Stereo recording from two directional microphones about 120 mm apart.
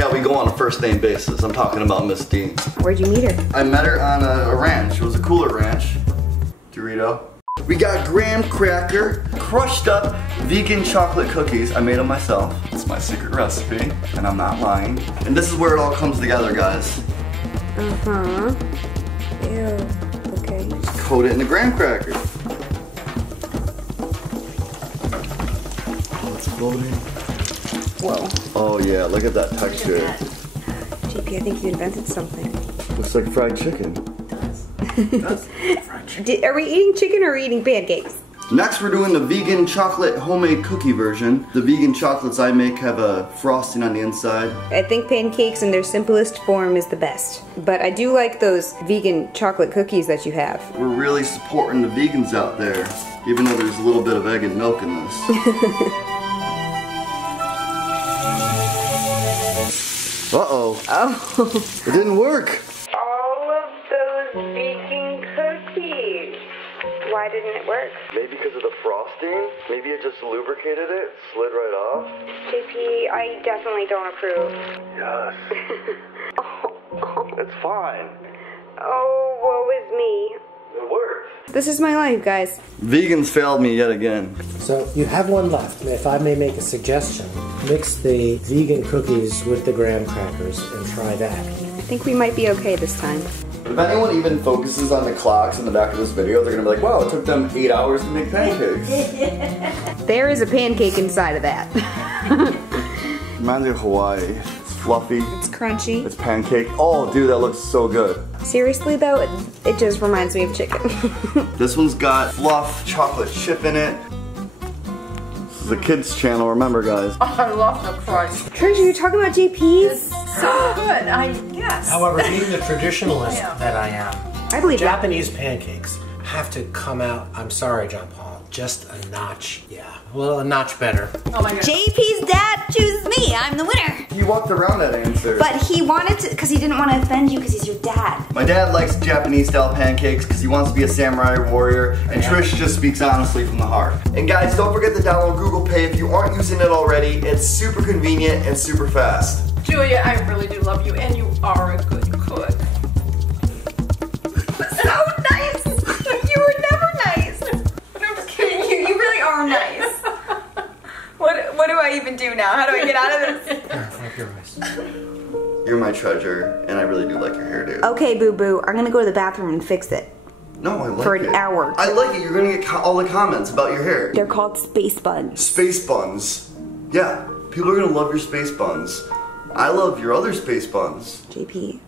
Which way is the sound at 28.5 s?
35° right (ahead or behind).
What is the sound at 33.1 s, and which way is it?
Speech, 35° right (ahead or behind).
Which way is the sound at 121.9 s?
Centre (ahead or behind).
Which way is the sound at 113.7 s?
Centre (ahead or behind).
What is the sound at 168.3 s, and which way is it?
Speech, 20° right (ahead or behind).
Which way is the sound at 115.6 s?
Centre (ahead or behind).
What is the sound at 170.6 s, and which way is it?
Speech, centre (ahead or behind).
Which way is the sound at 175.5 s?
Centre (ahead or behind).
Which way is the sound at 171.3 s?
20° right (ahead or behind).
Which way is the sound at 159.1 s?
10° right (ahead or behind).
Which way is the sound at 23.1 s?
Centre (ahead or behind).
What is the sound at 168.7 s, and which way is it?
Speech, 10° right (ahead or behind).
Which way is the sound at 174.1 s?
45° right (ahead or behind).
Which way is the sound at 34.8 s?
5° left (ahead or behind).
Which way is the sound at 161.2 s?
5° right (ahead or behind).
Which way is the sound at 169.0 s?
20° right (ahead or behind).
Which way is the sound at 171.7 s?
5° left (ahead or behind).